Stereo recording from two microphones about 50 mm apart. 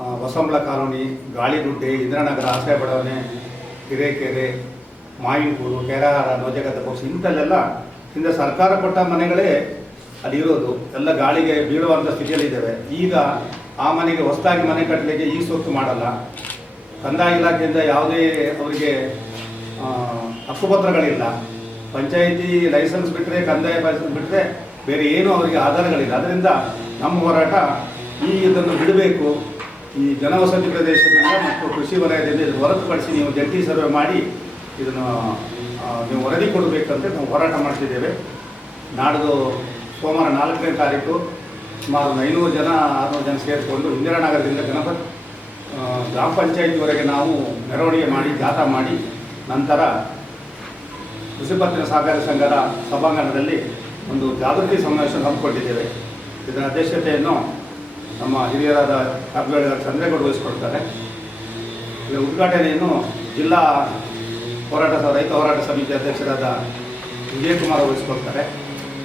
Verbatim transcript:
ಹೊಸಂಬಳ colony, ಗಾಳಿಗುಡ್ಡೆ, Indiranagar, ಆಸೆಬಡವನೆ, Hirekere, ಮಾವಿನಕೂರು, ಕೆರಹಾರ, ನವಜಗತ್ತ box ಇಂಥಲ್ಲೆಲ್ಲ ಹಿಂದೆ ಸರ್ಕಾರ ಕೊಟ್ಟ ಮನೆಗಳೇ ಅಲ್ಲಿರೋದು, ಎಲ್ಲ ಗಾಳಿಗೆ ಬೀಳುವಂಥ ಸ್ಥಿತಿಯಲ್ಲಿದ್ದಾವೆ. ಈಗ ಆ ಮನೆಗೆ ಹೊಸದಾಗಿ ಮನೆ ಕಟ್ಟಲಿಕ್ಕೆ ಈ ಸೊತ್ತು ಮಾಡಲ್ಲ. ಕಂದಾಯ ಇಲಾಖೆಯಿಂದ ಯಾವುದೇ ಅವರಿಗೆ ಹಕ್ಕುಪತ್ರಗಳಿಲ್ಲ. ಪಂಚಾಯಿತಿ ಲೈಸೆನ್ಸ್ ಬಿಟ್ಟರೆ, ಕಂದಾಯ ಲೈಸೆನ್ಸ್ ಬಿಟ್ಟರೆ ಬೇರೆ ಏನೂ ಅವರಿಗೆ ಆಧಾರಗಳಿಲ್ಲ. ಅದರಿಂದ ನಮ್ಮ ಹೋರಾಟ ಈ ಇದನ್ನು ಬಿಡಬೇಕು. ಈ ಜನವಸತಿ ಪ್ರದೇಶದಿಂದ ಮತ್ತು ಕೃಷಿ ವಲಯದಿಂದ ಇದು ಹೊರತುಪಡಿಸಿ ನೀವು ಜಂಟಿ ಸರ್ವೆ ಮಾಡಿ ಇದನ್ನು ನೀವು ವರದಿ ಕೊಡಬೇಕಂತ ನಾವು ಹೋರಾಟ ಮಾಡ್ತಿದ್ದೇವೆ. ನಾಡ್ದು ಸೋಮವಾರ ನಾಲ್ಕನೇ ತಾರೀಕು ಸುಮಾರು ಐನೂರು ಜನ ಆರುನೂರು ಜನ ಸೇರಿಕೊಂಡು ಇಂದಿರಾನಗರದಿಂದ ಗಣಪತಿ ಗ್ರಾಮ ಪಂಚಾಯಿತಿವರೆಗೆ ನಾವು ಮೆರವಣಿಗೆ ಮಾಡಿ ಜಾಥಾ ಮಾಡಿ ನಂತರ ಕೃಷಿ ಪತ್ತಿನ ಸಹಕಾರಿ ಸಂಘದ ಸಭಾಂಗಣದಲ್ಲಿ ಒಂದು ಜಾಗೃತಿ ಸಮಾವೇಶ ಹಮ್ಮಿಕೊಂಡಿದ್ದೇವೆ. ಇದರ ಅಧ್ಯಕ್ಷತೆಯನ್ನು ನಮ್ಮ ಹಿರಿಯರಾದ ಕಬ್ಬೆಳ ಚಂದ್ರೇಗೌಡ ವಹಿಸಿಕೊಡ್ತಾರೆ. ಇದರ ಉದ್ಘಾಟನೆಯನ್ನು ಜಿಲ್ಲಾ ಹೋರಾಟ ರೈತ ಹೋರಾಟ ಸಮಿತಿ ಅಧ್ಯಕ್ಷರಾದ ವಿಜಯಕುಮಾರ್ ವಹಿಸಿಕೊಳ್ತಾರೆ.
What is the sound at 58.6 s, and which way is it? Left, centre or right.
A man's voice, centre.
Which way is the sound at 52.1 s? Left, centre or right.
Right.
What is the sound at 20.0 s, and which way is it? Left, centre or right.
Mantra, centre.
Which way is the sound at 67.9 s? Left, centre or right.
Centre.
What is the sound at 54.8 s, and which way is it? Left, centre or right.
Speech, centre.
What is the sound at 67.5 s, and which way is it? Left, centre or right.
Speech, right.